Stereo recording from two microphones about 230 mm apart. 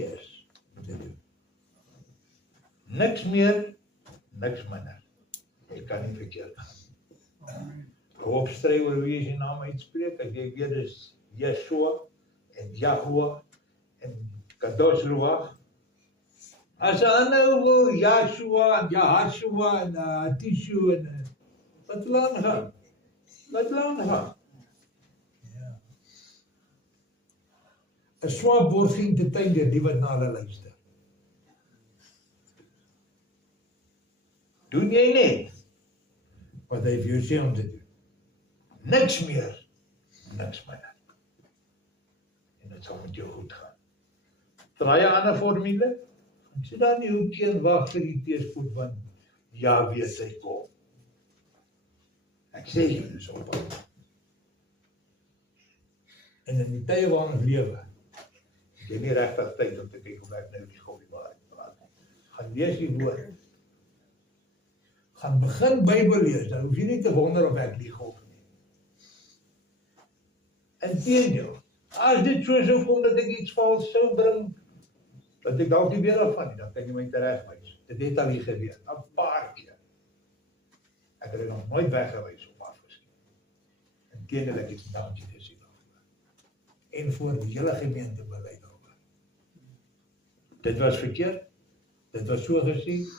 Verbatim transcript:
Yes. Next year, next manner. Ik kan niet verkeerd gaan. De hoofdstrever wie je naam uitspreken, die weer is Yeshua en Yahweh en Kadosh Ruach. Als ander Yeshua en Yahshua en Tishu en wat lang gaan. Wat lang gaan. Ja. Een swab wordt geen te tijden die wat naar de luister. Doen jij niet wat hij voor jou zegt om te doen. Niks meer, niks meer. En het zal met jou goed gaan. Draai je aan een formule? Ik zeg dan niet hoe je wacht vir die teespoed van ja, weer sy kom. Ek sê jy dus op. En in die tye waarin ons lewe, ek het nie regtig tyd om te kyk of ek nou die God die waarheid praat. Gaan lees die woord. Gaan begin Bybel lees, dan hoef jy nie te wonder of ek lieg of nie. Inteendeel, as dit so sou kom dat ek iets vals sou bring, dat ek dalk nie weer af van nie, dan kan jy my teregwys. Dit het al hier gebeur, 'n paar keer. Ek het er nog nooit weggewys of afgeskryf. Inteendeel, ek het dankie gesê daarvoor. En voor die hele gemeente bely daaroor. Dit was verkeerd, dit was so gesê,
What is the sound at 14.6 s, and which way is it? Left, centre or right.
A man's voice, left.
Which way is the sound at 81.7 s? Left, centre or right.
Left.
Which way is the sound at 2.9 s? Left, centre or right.
Left.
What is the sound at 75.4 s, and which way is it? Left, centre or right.
A man's voice, left.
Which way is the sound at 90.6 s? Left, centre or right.
Left.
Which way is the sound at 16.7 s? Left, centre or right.
Left.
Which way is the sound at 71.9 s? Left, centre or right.
Left.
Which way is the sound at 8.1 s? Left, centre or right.
Left.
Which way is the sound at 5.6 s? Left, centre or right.
Left.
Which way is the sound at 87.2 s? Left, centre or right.
Left.